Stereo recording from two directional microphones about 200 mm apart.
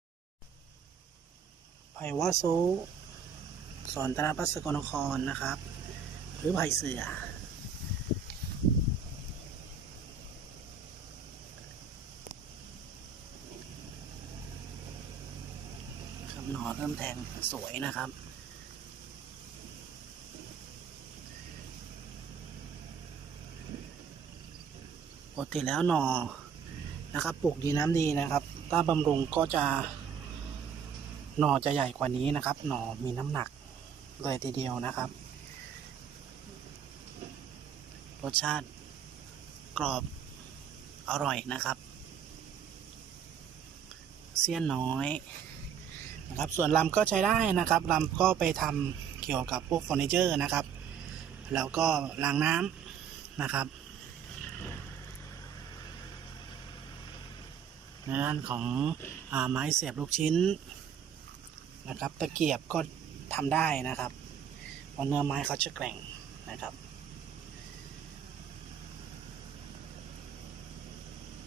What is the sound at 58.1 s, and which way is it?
Mantra, 10° right (ahead or behind).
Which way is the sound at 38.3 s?
Centre (ahead or behind).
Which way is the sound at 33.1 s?
Centre (ahead or behind).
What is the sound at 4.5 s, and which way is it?
Speech, 10° left (ahead or behind).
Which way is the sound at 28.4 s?
5° left (ahead or behind).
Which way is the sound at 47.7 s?
Centre (ahead or behind).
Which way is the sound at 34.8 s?
10° left (ahead or behind).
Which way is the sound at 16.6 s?
10° left (ahead or behind).